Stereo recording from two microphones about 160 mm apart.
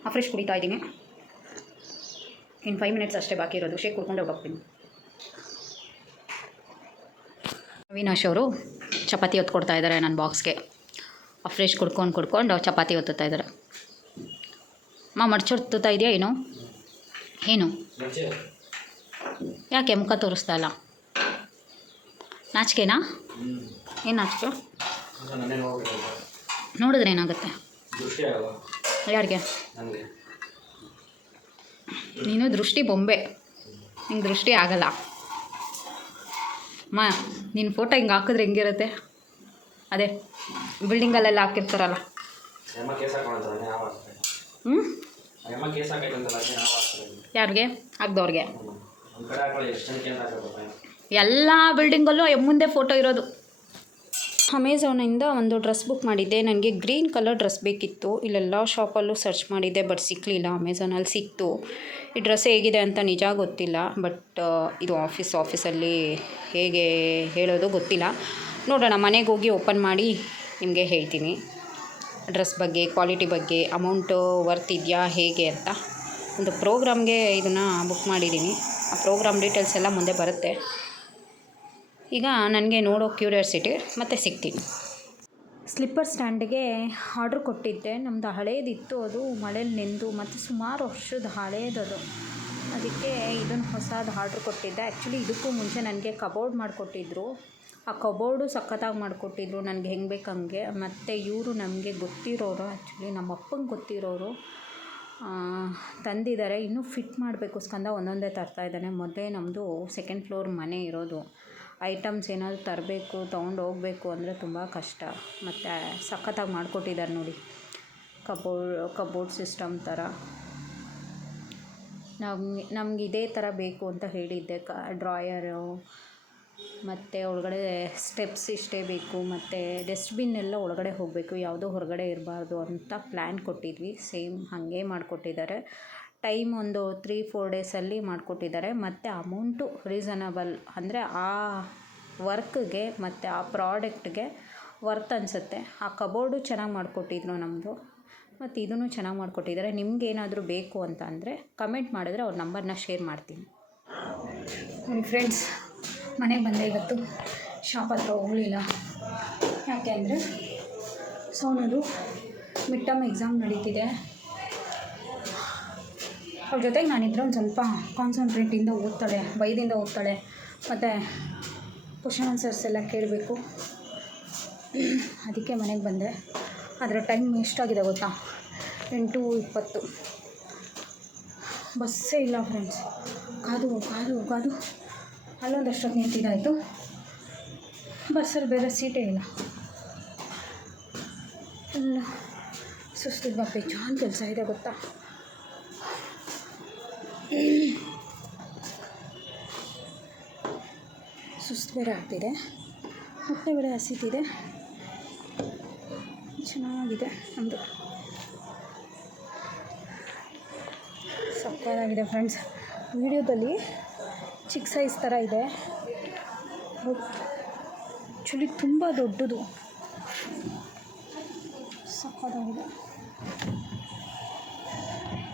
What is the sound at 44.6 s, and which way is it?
A woman's voice, 5° right (ahead or behind).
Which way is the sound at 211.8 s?
20° right (ahead or behind).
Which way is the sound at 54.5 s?
Centre (ahead or behind).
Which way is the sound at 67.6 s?
5° right (ahead or behind).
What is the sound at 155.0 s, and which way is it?
A woman's voice, 15° right (ahead or behind).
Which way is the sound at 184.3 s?
10° right (ahead or behind).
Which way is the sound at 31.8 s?
5° right (ahead or behind).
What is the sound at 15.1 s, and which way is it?
Speech, 5° right (ahead or behind).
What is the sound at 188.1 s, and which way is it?
A woman's voice, 15° right (ahead or behind).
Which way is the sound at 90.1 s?
10° left (ahead or behind).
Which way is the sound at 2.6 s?
10° right (ahead or behind).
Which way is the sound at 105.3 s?
10° left (ahead or behind).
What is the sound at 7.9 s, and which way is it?
Speech, centre (ahead or behind).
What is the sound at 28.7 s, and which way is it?
Dishes, centre (ahead or behind).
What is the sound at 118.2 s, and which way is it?
Speech, 15° left (ahead or behind).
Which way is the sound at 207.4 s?
15° right (ahead or behind).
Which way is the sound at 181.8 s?
15° right (ahead or behind).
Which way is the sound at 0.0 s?
10° right (ahead or behind).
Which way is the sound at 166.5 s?
15° right (ahead or behind).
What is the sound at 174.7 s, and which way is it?
A woman's voice, 20° right (ahead or behind).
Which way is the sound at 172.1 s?
15° right (ahead or behind).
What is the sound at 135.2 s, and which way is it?
A woman's voice, 10° left (ahead or behind).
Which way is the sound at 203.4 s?
25° right (ahead or behind).